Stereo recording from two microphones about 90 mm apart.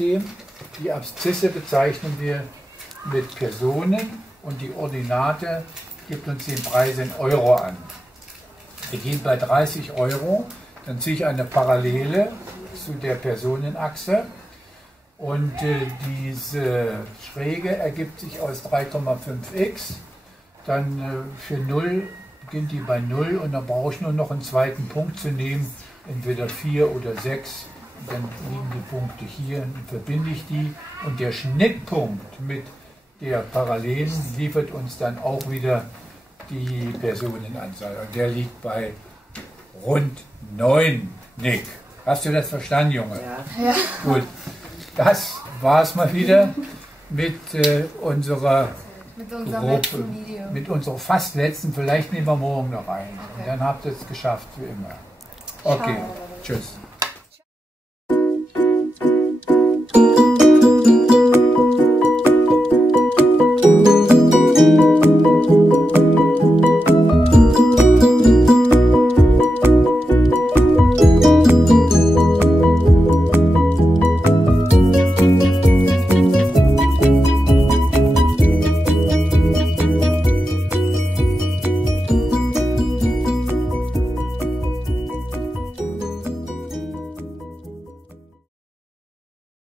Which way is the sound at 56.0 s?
10° left (ahead or behind).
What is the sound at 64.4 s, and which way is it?
Music, centre (ahead or behind).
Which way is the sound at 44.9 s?
Centre (ahead or behind).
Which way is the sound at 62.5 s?
5° right (ahead or behind).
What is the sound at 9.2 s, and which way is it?
Speech, 5° left (ahead or behind).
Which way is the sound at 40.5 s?
10° left (ahead or behind).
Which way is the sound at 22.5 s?
Centre (ahead or behind).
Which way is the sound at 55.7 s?
5° right (ahead or behind).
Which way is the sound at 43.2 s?
20° right (ahead or behind).